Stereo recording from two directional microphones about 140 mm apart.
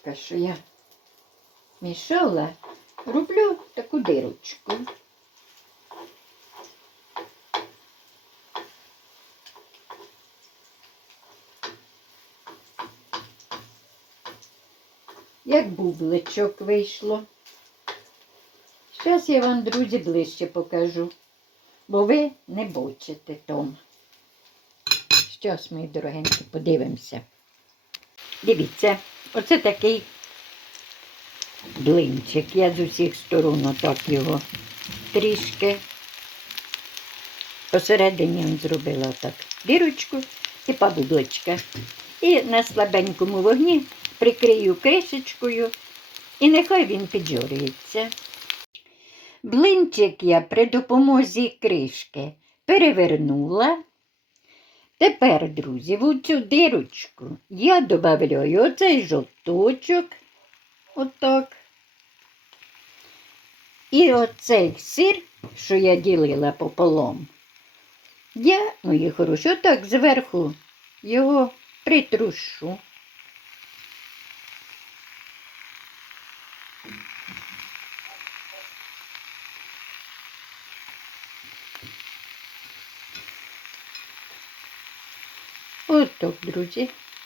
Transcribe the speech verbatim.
що я мішала, роблю таку дирочку. Як бубличок вийшло. Зараз я вам, друзі, ближче покажу, бо ви не бачите тому. Зараз, мої дорогенькі, подивимося. Дивіться, оце такий блинчик. Я з усіх сторон отак його трішки посередині зробила так дірочку і бубличка. І на слабенькому вогні прикрию кришечкою і нехай він піджарюється. Блинчик я при допомозі кришки перевернула. Тепер, друзі, в цю дирочку я додаю оцей жовточок, отак. І оцей сир, що я ділила пополам, я, мої хороші, отак зверху його притрушу. Отак, друзі,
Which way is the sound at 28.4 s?
15° left (ahead or behind).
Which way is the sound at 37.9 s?
5° left (ahead or behind).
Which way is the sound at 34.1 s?
15° left (ahead or behind).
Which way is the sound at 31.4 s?
5° left (ahead or behind).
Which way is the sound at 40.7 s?
20° left (ahead or behind).